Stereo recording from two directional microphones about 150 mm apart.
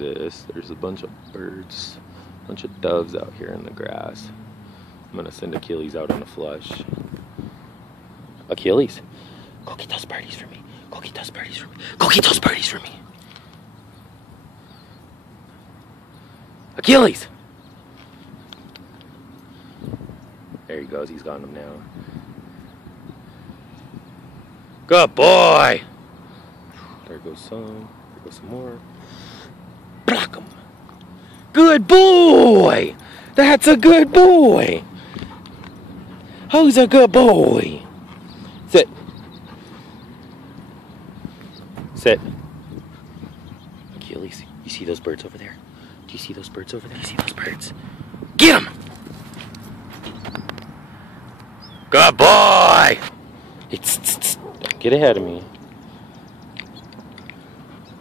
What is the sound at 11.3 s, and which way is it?
Speech, 5° left (ahead or behind).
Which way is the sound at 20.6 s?
5° left (ahead or behind).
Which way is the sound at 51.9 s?
15° right (ahead or behind).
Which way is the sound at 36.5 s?
40° left (ahead or behind).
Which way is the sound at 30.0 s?
5° left (ahead or behind).